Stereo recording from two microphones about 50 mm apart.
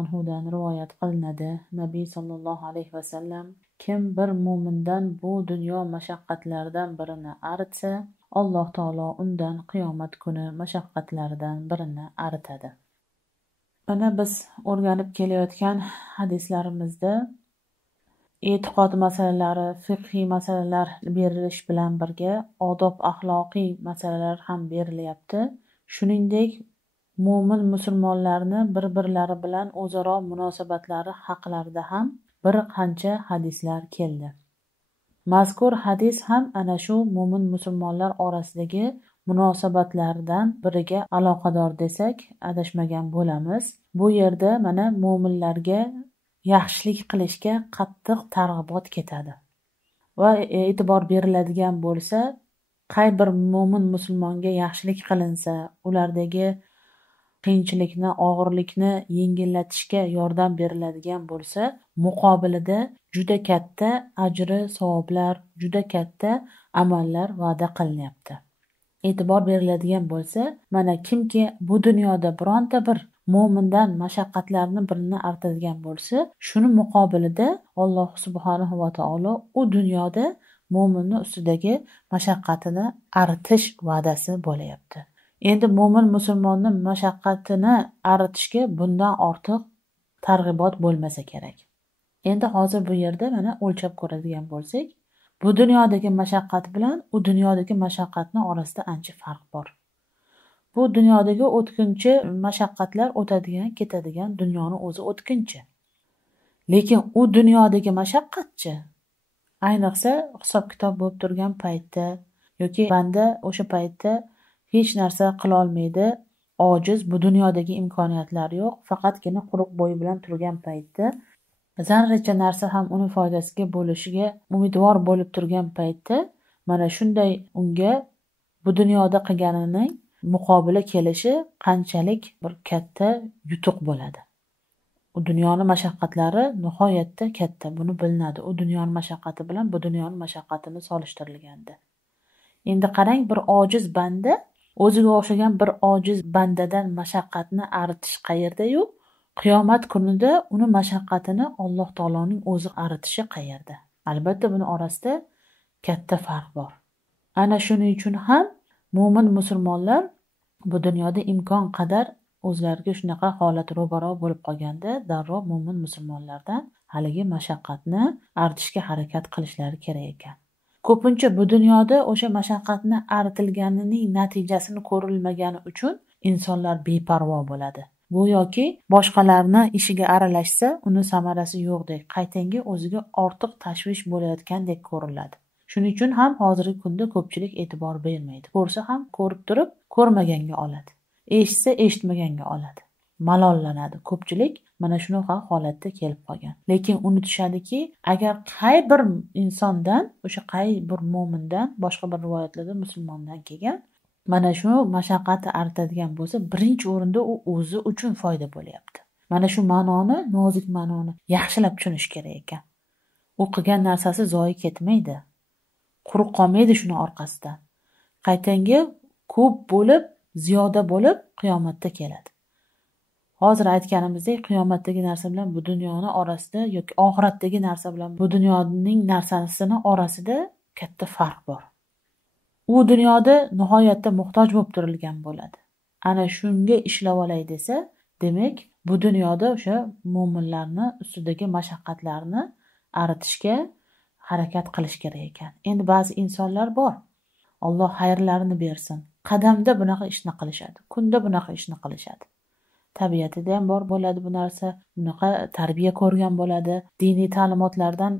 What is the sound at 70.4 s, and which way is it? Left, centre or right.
Speech, right.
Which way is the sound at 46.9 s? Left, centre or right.
Right.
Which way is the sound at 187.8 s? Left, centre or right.
Right.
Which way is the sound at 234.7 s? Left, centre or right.
Right.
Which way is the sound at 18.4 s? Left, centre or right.
Right.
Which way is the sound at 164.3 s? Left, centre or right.
Right.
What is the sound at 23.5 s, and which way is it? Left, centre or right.
Speech, right.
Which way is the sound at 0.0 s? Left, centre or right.
Right.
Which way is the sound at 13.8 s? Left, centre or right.
Right.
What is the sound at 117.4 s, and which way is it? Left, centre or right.
A woman's voice, right.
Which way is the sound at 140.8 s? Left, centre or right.
Right.